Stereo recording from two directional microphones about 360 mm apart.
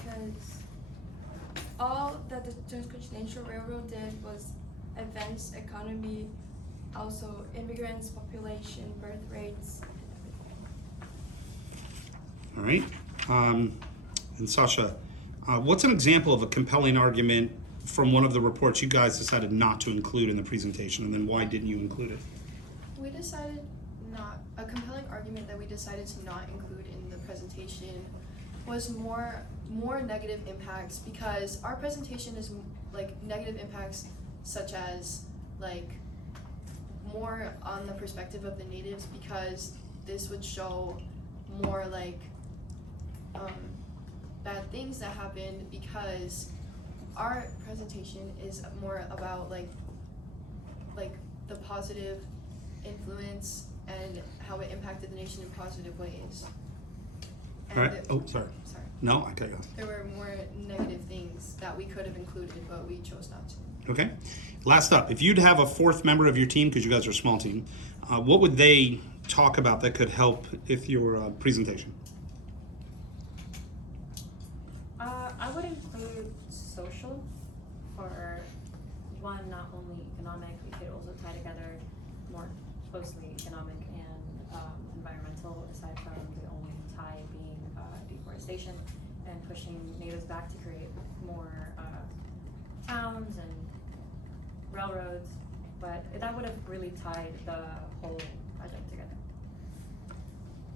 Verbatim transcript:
because all that the Transcontinental Railroad did was advance economy, also immigrants, population, birth rates, and everything. All right. Um, and Sasha, uh, what's an example of a compelling argument from one of the reports you guys decided not to include in the presentation, and then why didn't you include it? We decided not, a compelling argument that we decided to not include in the presentation was more more negative impacts, because our presentation is like negative impacts such as like more on the perspective of the natives, because this would show more like um, bad things that happened, because our presentation is more about like like the positive influence and how it impacted the nation in positive ways. And All right. The, oh, sorry. Sorry. No, I got you. There were more negative things that we could have included, but we chose not to. Okay. Last up, if you'd have a fourth member of your team, because you guys are a small team, uh, what would they talk about that could help with your uh, presentation? Uh, I would include social for one, not only economic, we could also tie together more closely economic and um, environmental, aside from the only tie being uh, deforestation and pushing natives back to create more uh, towns and railroads, but that would have really tied the whole project together.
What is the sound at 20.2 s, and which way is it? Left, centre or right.
A man's voice, centre.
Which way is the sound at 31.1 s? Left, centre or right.
Centre.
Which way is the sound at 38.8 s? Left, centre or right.
Centre.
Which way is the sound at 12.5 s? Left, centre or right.
Centre.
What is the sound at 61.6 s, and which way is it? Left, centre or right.
A woman's voice, centre.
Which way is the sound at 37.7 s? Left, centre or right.
Centre.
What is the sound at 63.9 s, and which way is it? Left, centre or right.
Speech, right.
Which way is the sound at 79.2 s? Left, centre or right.
Centre.